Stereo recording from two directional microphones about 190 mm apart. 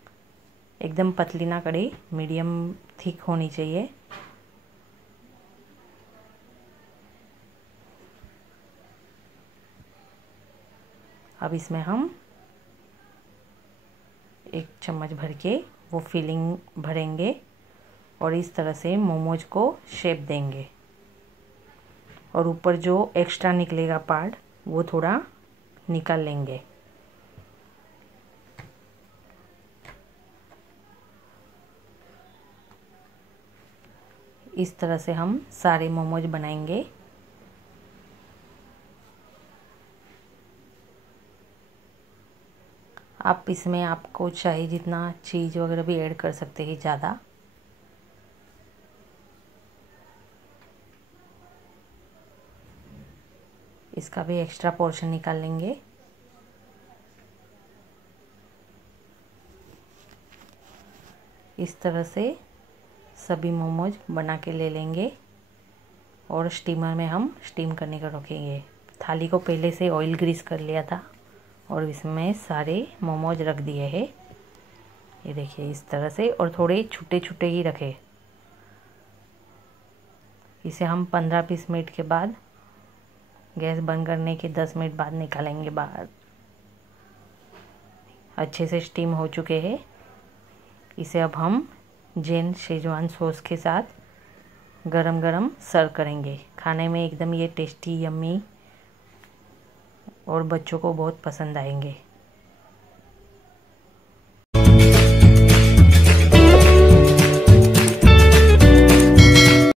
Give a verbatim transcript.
एकदम पतली ना कढ़ी, मीडियम थिक होनी चाहिए। अब इसमें हम एक चम्मच भर के वो फिलिंग भरेंगे और इस तरह से मोमोज को शेप देंगे और ऊपर जो एक्स्ट्रा निकलेगा पार्ट वो थोड़ा निकाल लेंगे। इस तरह से हम सारे मोमोज बनाएंगे। आप इसमें आपको चाहिए जितना चीज़ वगैरह भी ऐड कर सकते हैं ज़्यादा। इसका भी एक्स्ट्रा पोर्शन निकाल लेंगे। इस तरह से सभी मोमोज बना के ले लेंगे और स्टीमर में हम स्टीम करने का रखेंगे। थाली को पहले से ऑयल ग्रीस कर लिया था और इसमें सारे मोमोज रख दिए हैं। ये देखिए इस तरह से, और थोड़े छोटे छोटे ही रखे। इसे हम पंद्रह बीस मिनट के बाद गैस बंद करने के दस मिनट बाद निकालेंगे बाहर। अच्छे से स्टीम हो चुके हैं। इसे अब हम जैन शेजवान सॉस के साथ गरम गरम सर्व करेंगे। खाने में एकदम ये टेस्टी, यम्मी और बच्चों को बहुत पसंद आएंगे।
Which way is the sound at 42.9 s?
15° right (ahead or behind).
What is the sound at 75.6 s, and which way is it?
Speech, 15° right (ahead or behind).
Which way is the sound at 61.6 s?
20° right (ahead or behind).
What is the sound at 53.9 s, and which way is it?
Speech, 15° right (ahead or behind).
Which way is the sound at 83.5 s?
15° right (ahead or behind).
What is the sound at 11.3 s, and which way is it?
Speech, 20° right (ahead or behind).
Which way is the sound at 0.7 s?
15° right (ahead or behind).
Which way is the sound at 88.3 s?
10° right (ahead or behind).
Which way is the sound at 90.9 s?
15° right (ahead or behind).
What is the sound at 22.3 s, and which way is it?
Speech, 15° right (ahead or behind).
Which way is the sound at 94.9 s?
15° right (ahead or behind).